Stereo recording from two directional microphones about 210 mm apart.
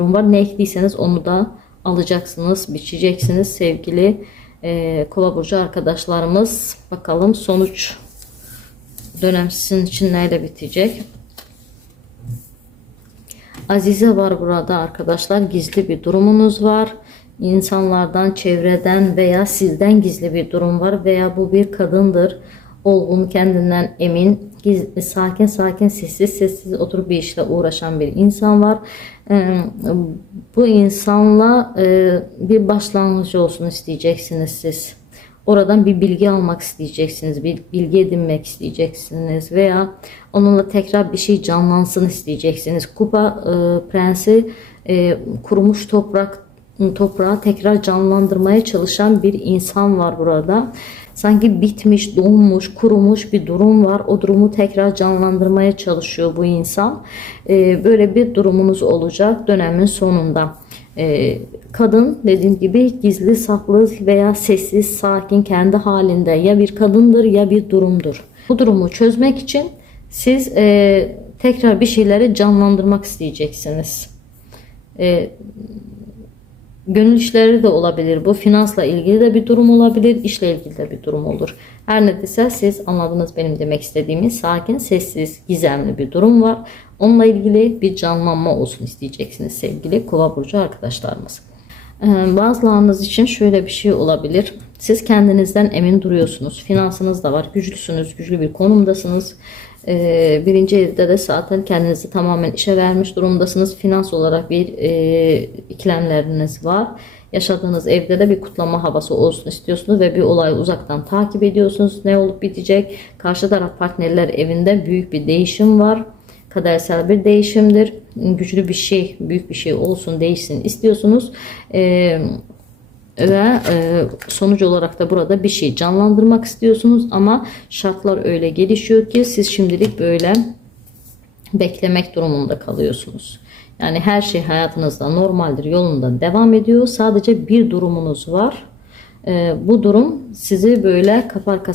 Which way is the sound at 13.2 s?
40° left (ahead or behind).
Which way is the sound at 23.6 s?
40° left (ahead or behind).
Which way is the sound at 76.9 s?
40° left (ahead or behind).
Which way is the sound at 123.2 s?
40° left (ahead or behind).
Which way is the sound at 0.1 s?
40° left (ahead or behind).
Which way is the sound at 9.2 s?
40° left (ahead or behind).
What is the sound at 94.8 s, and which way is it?
A woman's voice, 40° left (ahead or behind).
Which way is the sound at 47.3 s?
45° left (ahead or behind).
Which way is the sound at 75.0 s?
40° left (ahead or behind).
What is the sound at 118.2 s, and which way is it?
Speech, 40° left (ahead or behind).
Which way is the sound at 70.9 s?
40° left (ahead or behind).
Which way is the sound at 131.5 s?
40° left (ahead or behind).